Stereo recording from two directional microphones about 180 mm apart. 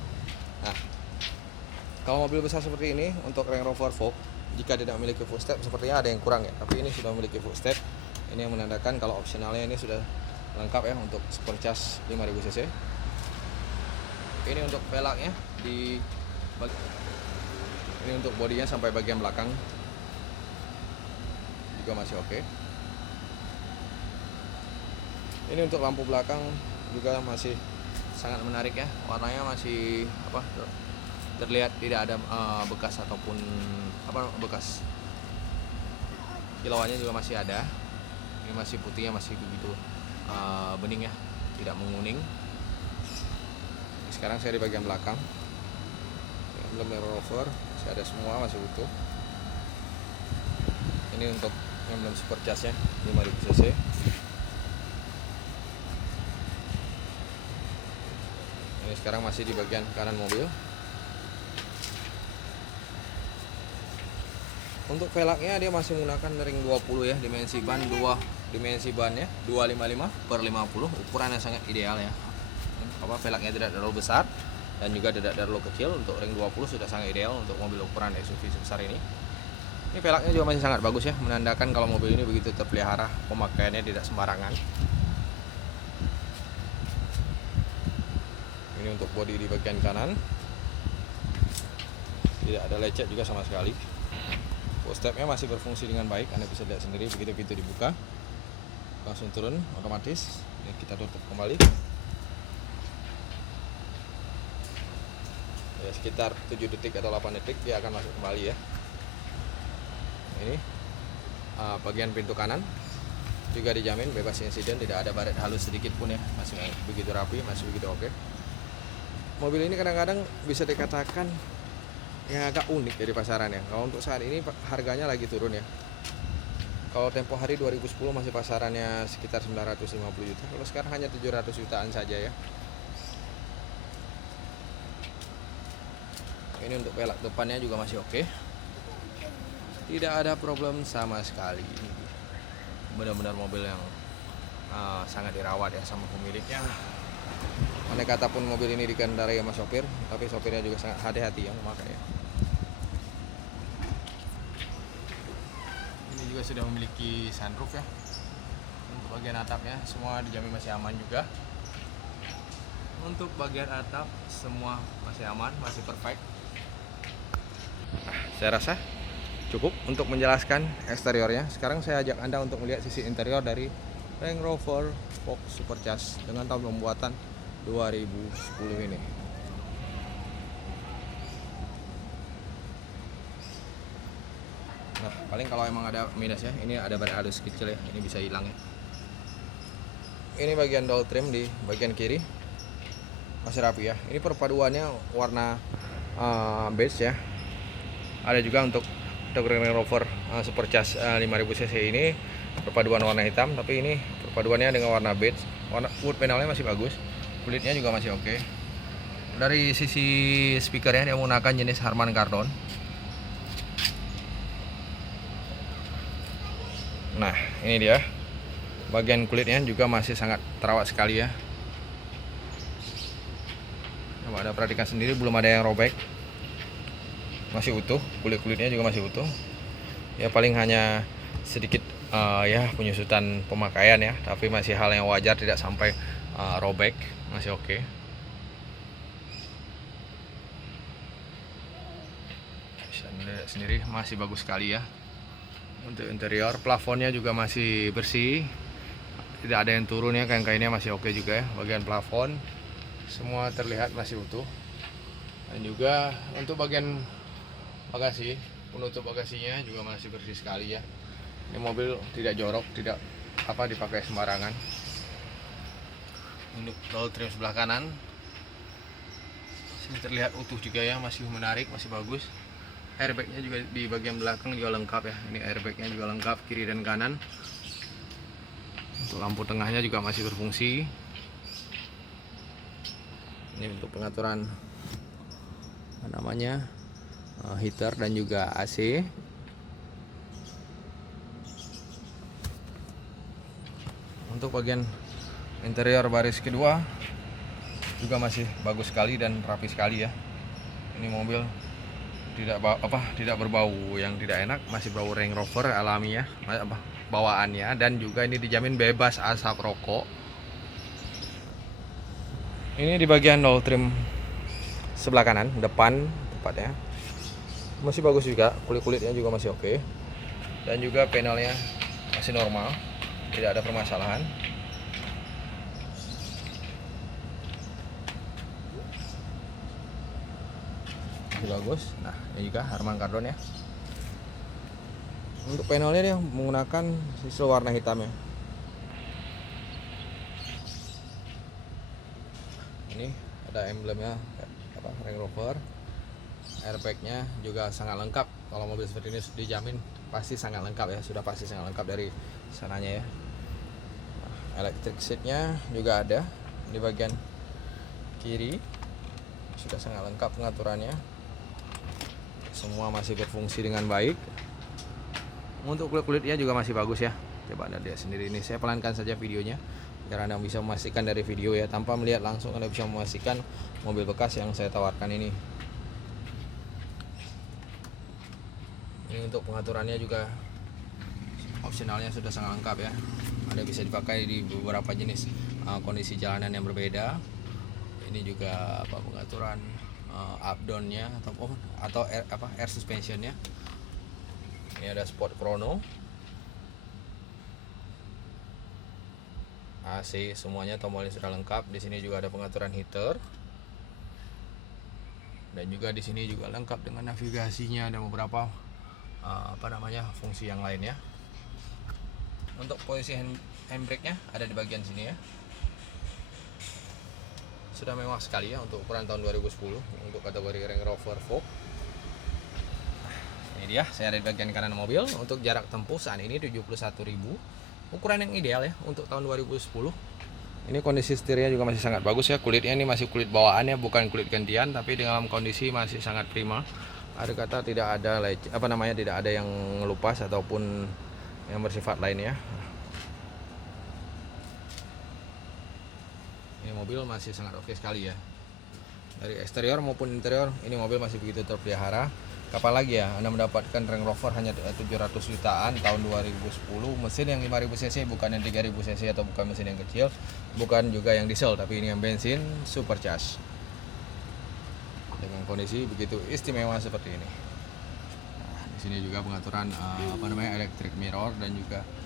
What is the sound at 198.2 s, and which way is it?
Speech, 15° left (ahead or behind).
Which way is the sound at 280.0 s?
Centre (ahead or behind).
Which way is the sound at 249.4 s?
10° left (ahead or behind).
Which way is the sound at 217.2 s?
5° left (ahead or behind).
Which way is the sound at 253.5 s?
20° right (ahead or behind).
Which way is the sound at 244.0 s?
5° left (ahead or behind).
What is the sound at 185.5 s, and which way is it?
Speech, 20° left (ahead or behind).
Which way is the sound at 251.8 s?
15° right (ahead or behind).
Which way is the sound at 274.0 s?
5° left (ahead or behind).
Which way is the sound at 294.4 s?
25° left (ahead or behind).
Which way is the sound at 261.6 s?
25° right (ahead or behind).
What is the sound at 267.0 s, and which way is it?
Speech, 5° left (ahead or behind).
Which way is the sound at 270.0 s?
5° left (ahead or behind).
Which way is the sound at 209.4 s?
10° left (ahead or behind).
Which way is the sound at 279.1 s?
5° right (ahead or behind).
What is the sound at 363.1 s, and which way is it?
Speech, 20° left (ahead or behind).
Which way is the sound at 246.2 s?
5° left (ahead or behind).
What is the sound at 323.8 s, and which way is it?
Speech, 5° right (ahead or behind).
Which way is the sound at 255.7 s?
10° right (ahead or behind).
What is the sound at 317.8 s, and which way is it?
Speech, 15° left (ahead or behind).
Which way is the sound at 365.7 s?
10° left (ahead or behind).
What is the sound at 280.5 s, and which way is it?
Speech, 10° left (ahead or behind).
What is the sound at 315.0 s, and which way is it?
Speech, 15° left (ahead or behind).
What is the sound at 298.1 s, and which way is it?
Speech, 15° left (ahead or behind).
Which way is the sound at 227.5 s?
5° left (ahead or behind).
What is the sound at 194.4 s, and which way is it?
Speech, 25° left (ahead or behind).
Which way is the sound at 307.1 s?
20° left (ahead or behind).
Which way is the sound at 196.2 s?
15° left (ahead or behind).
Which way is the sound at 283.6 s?
20° left (ahead or behind).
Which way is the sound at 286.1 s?
20° left (ahead or behind).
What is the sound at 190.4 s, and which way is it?
Speech, 15° left (ahead or behind).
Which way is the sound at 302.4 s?
20° left (ahead or behind).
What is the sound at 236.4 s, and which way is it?
Speech, 5° left (ahead or behind).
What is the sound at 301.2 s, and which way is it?
Speech, 15° left (ahead or behind).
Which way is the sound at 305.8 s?
20° left (ahead or behind).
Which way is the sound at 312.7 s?
15° left (ahead or behind).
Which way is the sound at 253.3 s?
Centre (ahead or behind).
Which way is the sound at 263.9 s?
10° left (ahead or behind).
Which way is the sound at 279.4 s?
10° left (ahead or behind).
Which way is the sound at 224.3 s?
5° left (ahead or behind).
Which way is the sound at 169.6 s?
10° left (ahead or behind).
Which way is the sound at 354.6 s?
20° left (ahead or behind).